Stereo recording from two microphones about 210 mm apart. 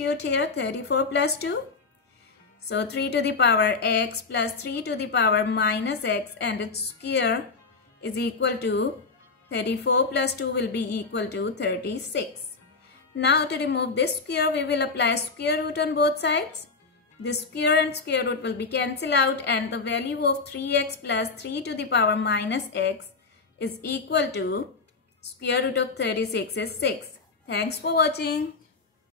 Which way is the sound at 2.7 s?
55° left (ahead or behind).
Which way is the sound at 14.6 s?
55° left (ahead or behind).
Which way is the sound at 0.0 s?
55° left (ahead or behind).